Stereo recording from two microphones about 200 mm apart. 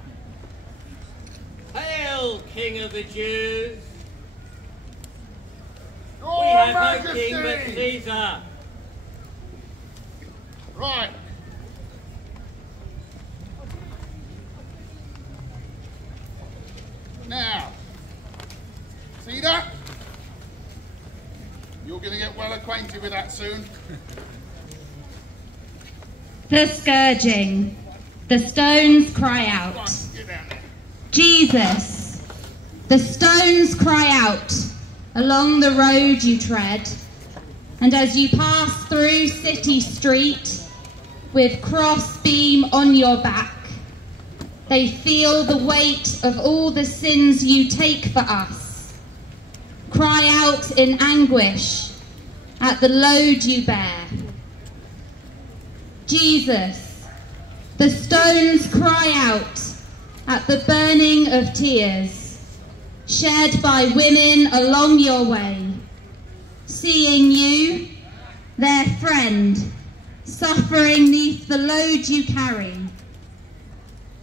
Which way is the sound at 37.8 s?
20° left (ahead or behind).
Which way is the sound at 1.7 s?
30° left (ahead or behind).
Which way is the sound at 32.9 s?
20° left (ahead or behind).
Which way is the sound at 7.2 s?
30° left (ahead or behind).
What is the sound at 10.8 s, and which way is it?
Speech, 10° right (ahead or behind).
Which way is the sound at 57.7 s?
20° left (ahead or behind).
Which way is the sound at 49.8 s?
20° left (ahead or behind).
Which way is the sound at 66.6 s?
20° left (ahead or behind).